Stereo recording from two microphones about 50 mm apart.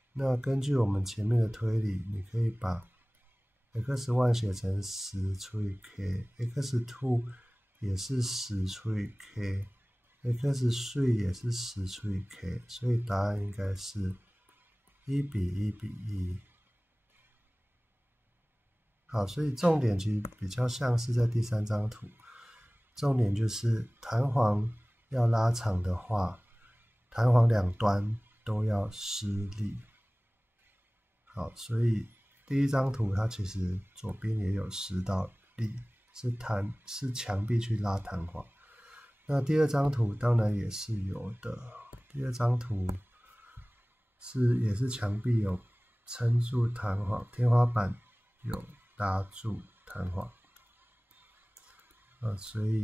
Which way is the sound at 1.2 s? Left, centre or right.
Right.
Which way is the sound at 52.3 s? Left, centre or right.
Right.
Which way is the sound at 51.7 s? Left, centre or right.
Right.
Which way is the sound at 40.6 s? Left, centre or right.
Centre.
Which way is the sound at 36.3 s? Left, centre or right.
Centre.